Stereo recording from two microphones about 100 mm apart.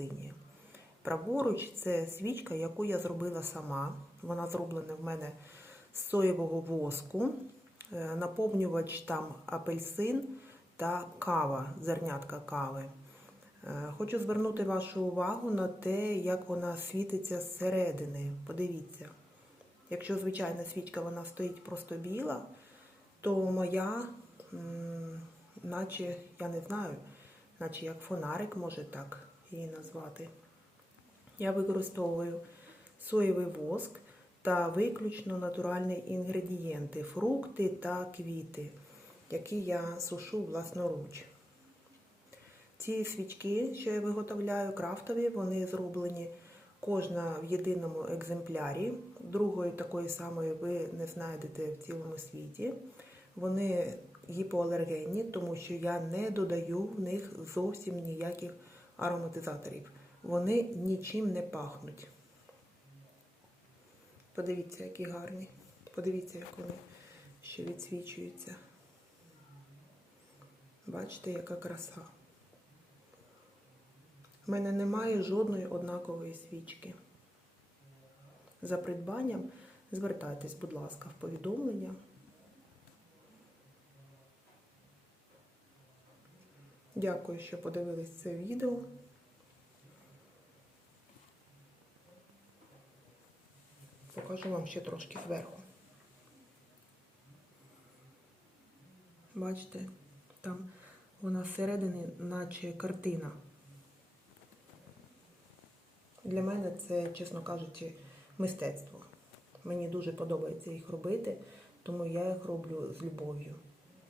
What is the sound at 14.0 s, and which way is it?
A woman's voice, 20° right (ahead or behind).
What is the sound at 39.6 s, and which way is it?
Speech, 30° right (ahead or behind).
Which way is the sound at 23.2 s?
25° right (ahead or behind).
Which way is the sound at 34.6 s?
15° right (ahead or behind).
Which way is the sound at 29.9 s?
5° right (ahead or behind).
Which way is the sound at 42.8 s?
25° right (ahead or behind).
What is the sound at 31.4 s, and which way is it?
Speech, 20° right (ahead or behind).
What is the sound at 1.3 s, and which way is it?
A woman's voice, 20° right (ahead or behind).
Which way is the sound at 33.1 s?
20° right (ahead or behind).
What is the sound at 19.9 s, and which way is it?
A woman's voice, 15° right (ahead or behind).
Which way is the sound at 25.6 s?
20° right (ahead or behind).